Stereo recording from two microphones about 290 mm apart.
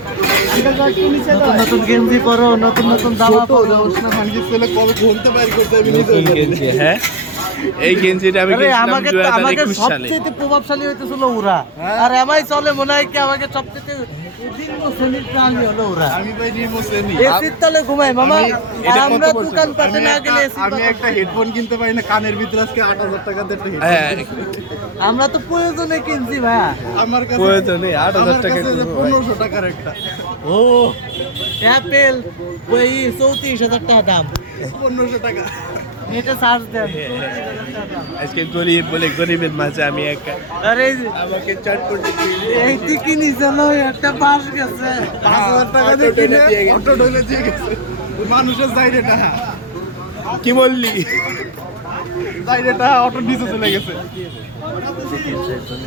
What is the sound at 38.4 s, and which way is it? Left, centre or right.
Speech, centre.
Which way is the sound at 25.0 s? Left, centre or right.
Centre.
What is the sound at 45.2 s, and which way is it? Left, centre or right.
Speech, left.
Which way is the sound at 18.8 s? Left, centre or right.
Left.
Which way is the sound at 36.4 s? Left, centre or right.
Centre.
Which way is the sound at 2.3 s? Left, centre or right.
Centre.